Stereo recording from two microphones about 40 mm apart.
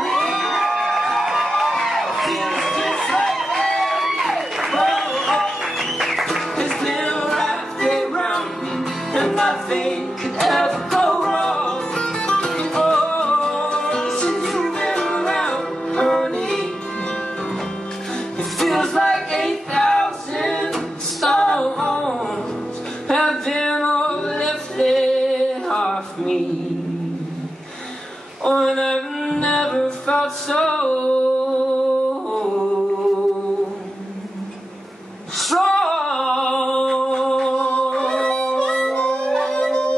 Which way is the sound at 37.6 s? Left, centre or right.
Centre.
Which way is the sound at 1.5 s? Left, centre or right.
Centre.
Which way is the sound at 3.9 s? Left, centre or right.
Centre.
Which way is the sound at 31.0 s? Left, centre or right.
Centre.